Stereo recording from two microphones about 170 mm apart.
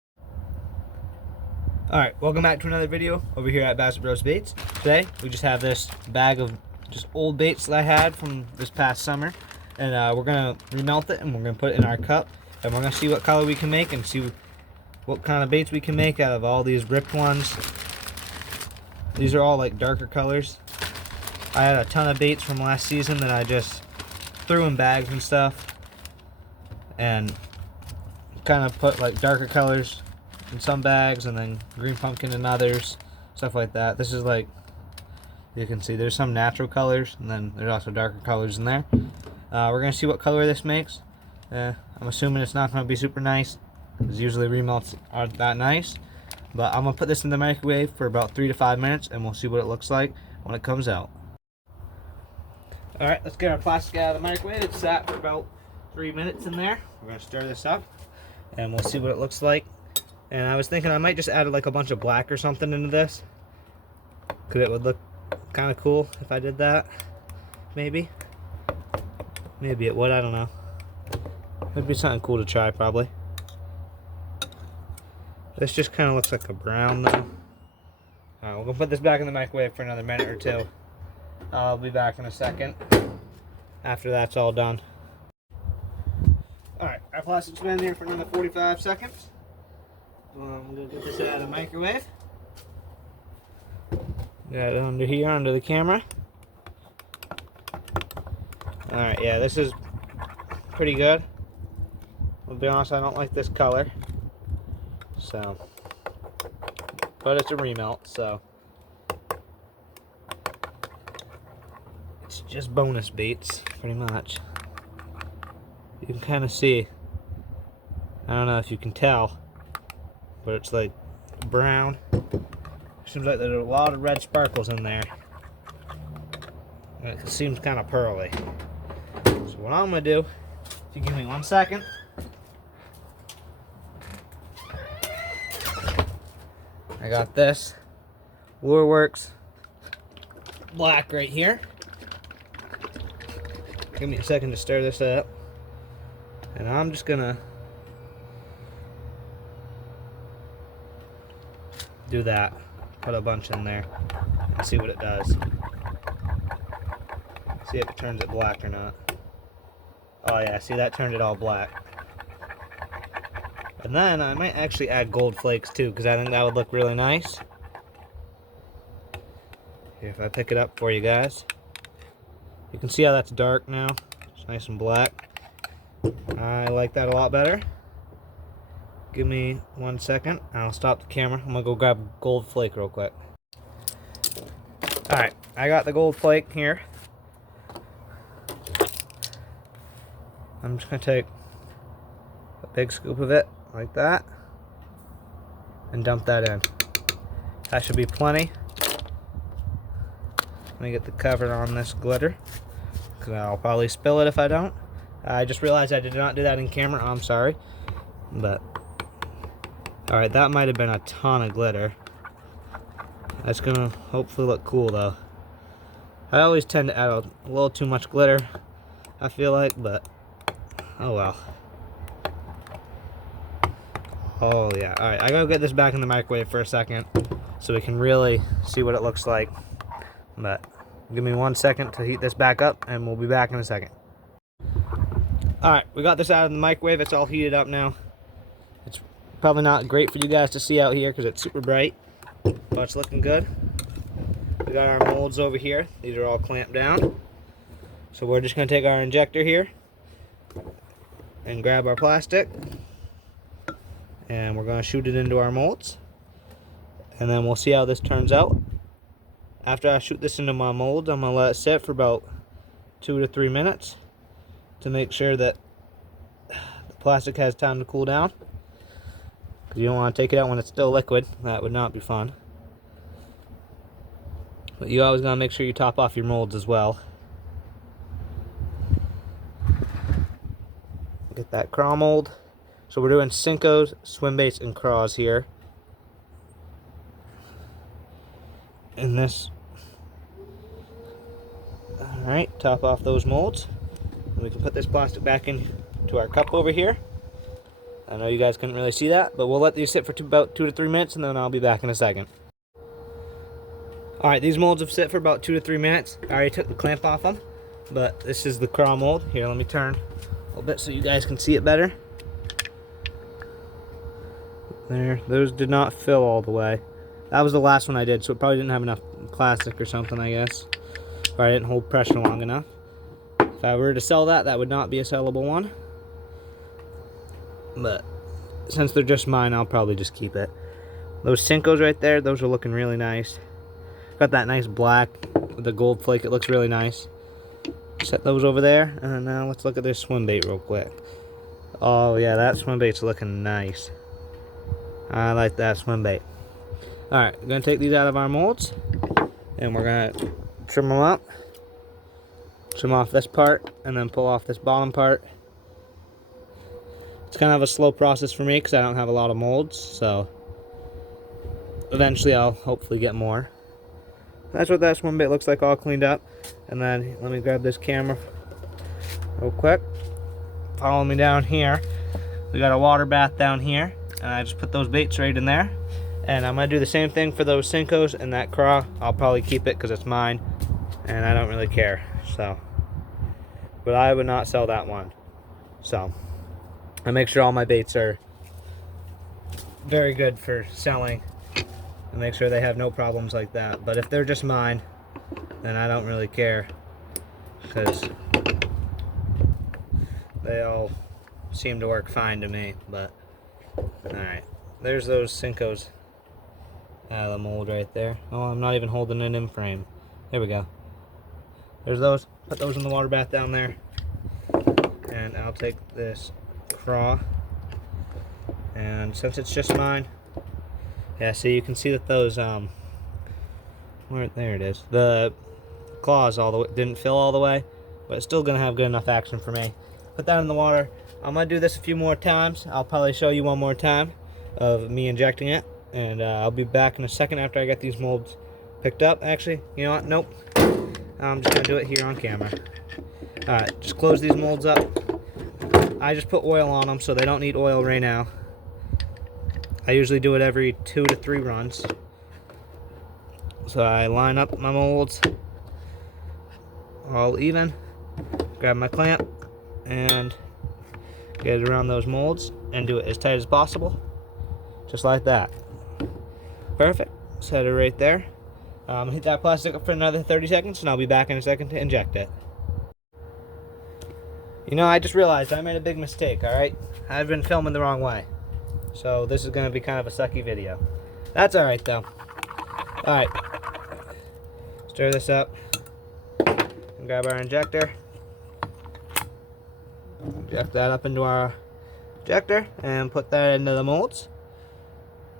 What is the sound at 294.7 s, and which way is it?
Speech, 60° right (ahead or behind).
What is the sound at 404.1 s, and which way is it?
Speech, 70° right (ahead or behind).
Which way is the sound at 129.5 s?
60° right (ahead or behind).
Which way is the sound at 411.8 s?
25° right (ahead or behind).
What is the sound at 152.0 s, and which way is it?
Speech, 55° right (ahead or behind).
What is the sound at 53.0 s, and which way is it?
Speech, 65° right (ahead or behind).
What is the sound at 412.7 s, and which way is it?
Speech, 35° right (ahead or behind).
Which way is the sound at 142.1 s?
50° right (ahead or behind).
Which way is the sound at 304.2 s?
40° right (ahead or behind).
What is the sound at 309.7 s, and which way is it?
Speech, 15° right (ahead or behind).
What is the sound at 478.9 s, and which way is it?
Speech, 35° left (ahead or behind).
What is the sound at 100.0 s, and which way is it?
Dog, centre (ahead or behind).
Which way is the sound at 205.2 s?
15° right (ahead or behind).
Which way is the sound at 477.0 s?
5° left (ahead or behind).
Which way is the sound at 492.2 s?
20° left (ahead or behind).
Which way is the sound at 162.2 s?
Centre (ahead or behind).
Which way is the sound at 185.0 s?
5° right (ahead or behind).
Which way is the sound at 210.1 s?
40° right (ahead or behind).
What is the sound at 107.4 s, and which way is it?
Speech, 35° right (ahead or behind).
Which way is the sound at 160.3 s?
55° right (ahead or behind).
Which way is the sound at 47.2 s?
30° right (ahead or behind).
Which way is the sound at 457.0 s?
70° right (ahead or behind).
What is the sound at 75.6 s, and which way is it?
Speech, 55° right (ahead or behind).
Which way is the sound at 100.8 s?
40° right (ahead or behind).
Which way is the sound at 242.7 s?
55° right (ahead or behind).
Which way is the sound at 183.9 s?
90° left.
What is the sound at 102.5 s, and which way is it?
Speech, 40° right (ahead or behind).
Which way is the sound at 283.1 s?
25° right (ahead or behind).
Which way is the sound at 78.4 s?
55° right (ahead or behind).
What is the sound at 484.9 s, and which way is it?
Speech, 45° left (ahead or behind).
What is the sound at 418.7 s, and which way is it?
Speech, 90° right.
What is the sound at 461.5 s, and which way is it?
Speech, 50° right (ahead or behind).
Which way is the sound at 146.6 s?
65° right (ahead or behind).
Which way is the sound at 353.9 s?
30° right (ahead or behind).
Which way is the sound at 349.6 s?
55° right (ahead or behind).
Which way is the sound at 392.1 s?
90° right.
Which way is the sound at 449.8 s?
60° right (ahead or behind).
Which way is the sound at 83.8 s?
60° right (ahead or behind).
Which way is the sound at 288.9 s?
40° right (ahead or behind).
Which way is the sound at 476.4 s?
25° left (ahead or behind).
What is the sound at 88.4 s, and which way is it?
Speech, 70° right (ahead or behind).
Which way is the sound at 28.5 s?
30° right (ahead or behind).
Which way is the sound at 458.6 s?
65° right (ahead or behind).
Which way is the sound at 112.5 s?
35° right (ahead or behind).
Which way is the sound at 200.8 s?
5° right (ahead or behind).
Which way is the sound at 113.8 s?
35° right (ahead or behind).